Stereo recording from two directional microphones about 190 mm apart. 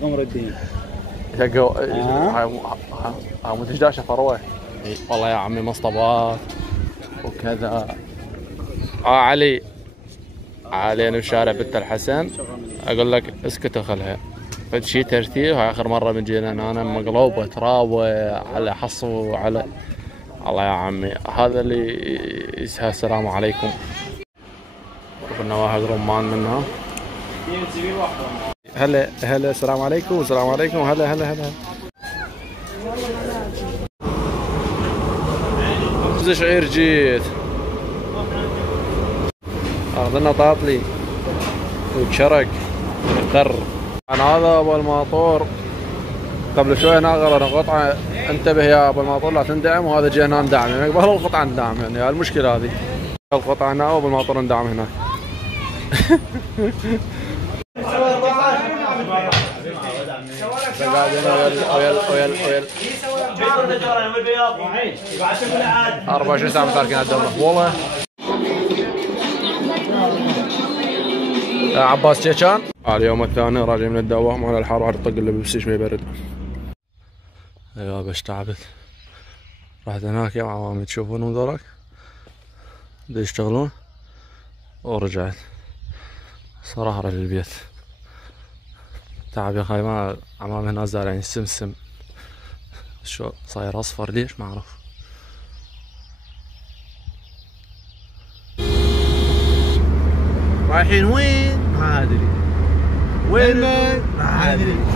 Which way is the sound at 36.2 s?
Centre (ahead or behind).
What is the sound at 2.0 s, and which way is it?
Speech, 35° left (ahead or behind).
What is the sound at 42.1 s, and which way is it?
Speech, centre (ahead or behind).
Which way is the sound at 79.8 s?
Centre (ahead or behind).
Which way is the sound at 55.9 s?
5° right (ahead or behind).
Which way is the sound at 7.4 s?
10° left (ahead or behind).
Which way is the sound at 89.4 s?
Centre (ahead or behind).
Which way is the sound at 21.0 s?
5° right (ahead or behind).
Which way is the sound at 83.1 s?
Centre (ahead or behind).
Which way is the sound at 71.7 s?
5° left (ahead or behind).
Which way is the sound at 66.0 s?
10° right (ahead or behind).